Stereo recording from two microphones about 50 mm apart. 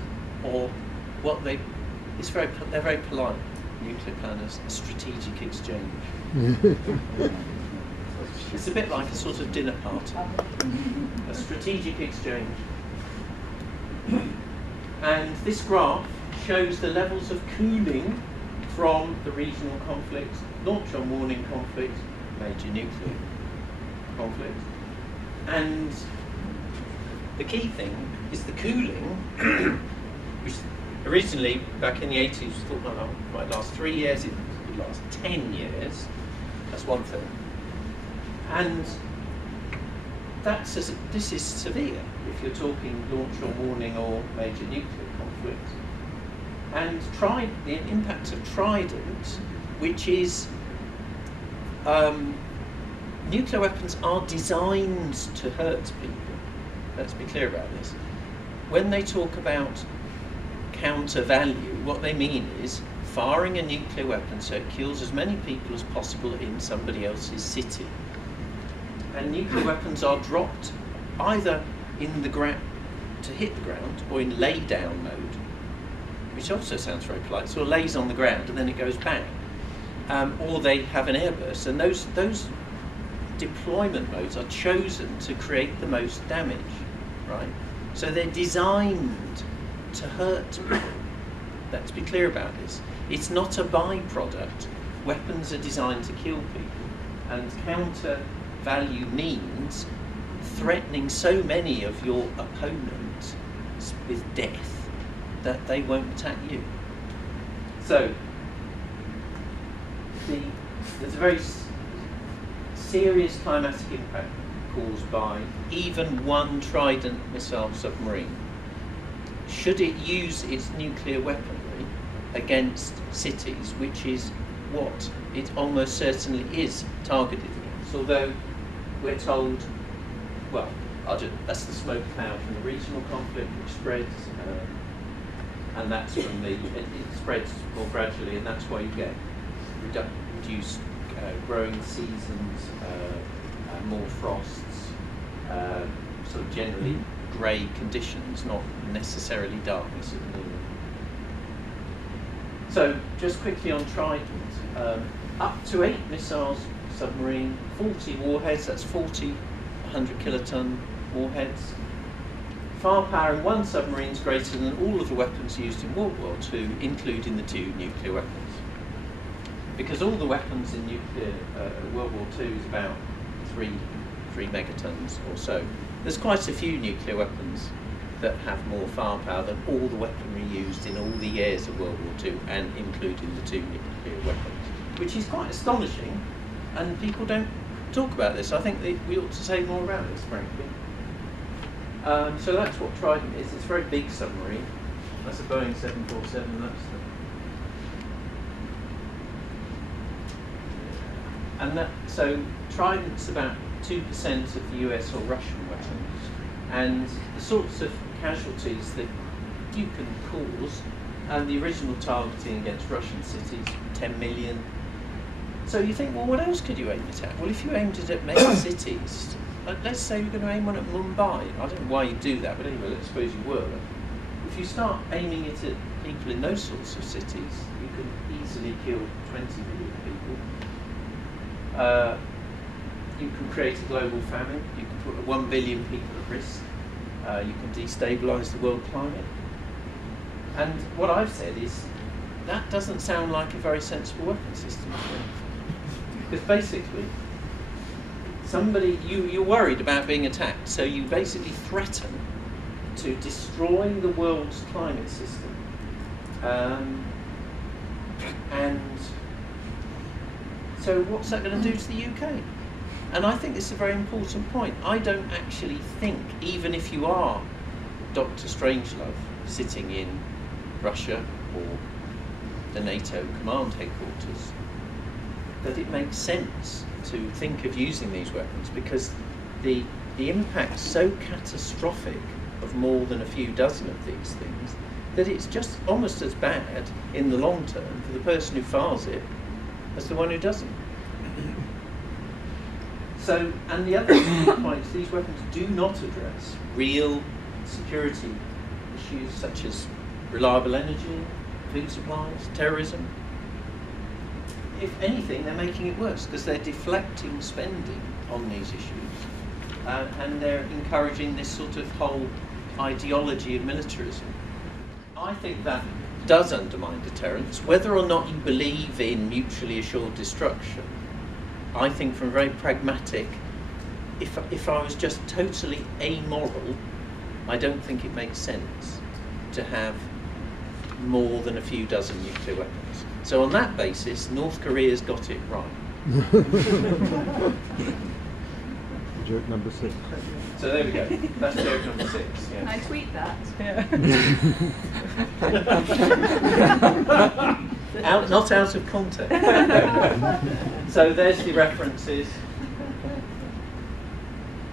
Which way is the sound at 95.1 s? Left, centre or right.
Centre.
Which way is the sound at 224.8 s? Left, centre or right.
Centre.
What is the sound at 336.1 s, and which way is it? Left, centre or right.
Speech, left.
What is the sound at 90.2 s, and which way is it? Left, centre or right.
A man's voice, centre.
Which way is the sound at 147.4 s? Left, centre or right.
Centre.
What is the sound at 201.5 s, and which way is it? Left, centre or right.
Speech, centre.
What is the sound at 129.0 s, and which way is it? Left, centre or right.
Speech, centre.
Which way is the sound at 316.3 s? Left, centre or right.
Centre.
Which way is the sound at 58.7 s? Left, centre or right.
Centre.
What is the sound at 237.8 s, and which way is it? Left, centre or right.
Speech, centre.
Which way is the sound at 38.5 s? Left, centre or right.
Centre.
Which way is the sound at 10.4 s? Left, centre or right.
Left.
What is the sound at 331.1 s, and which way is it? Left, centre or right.
Speech, centre.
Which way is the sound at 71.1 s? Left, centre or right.
Centre.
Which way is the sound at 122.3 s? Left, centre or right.
Centre.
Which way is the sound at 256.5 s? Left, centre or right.
Centre.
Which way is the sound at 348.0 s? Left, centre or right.
Centre.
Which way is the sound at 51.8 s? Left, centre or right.
Centre.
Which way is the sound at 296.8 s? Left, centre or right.
Centre.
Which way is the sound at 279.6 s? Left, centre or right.
Centre.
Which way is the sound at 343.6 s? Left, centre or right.
Centre.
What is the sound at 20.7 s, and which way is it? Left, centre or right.
Speech, centre.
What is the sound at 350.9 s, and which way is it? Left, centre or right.
Speech, centre.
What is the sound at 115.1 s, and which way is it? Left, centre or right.
Speech, centre.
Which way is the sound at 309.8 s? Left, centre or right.
Centre.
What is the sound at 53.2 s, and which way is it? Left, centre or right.
A man's voice, centre.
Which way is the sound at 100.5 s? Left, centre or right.
Centre.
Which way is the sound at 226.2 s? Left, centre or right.
Centre.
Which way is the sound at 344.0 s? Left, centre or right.
Right.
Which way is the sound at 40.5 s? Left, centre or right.
Centre.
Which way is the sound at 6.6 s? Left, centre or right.
Left.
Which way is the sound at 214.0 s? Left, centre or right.
Centre.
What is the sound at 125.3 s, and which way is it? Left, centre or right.
Speech, centre.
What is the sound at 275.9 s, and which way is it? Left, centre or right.
A woman's voice, centre.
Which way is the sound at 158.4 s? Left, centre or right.
Centre.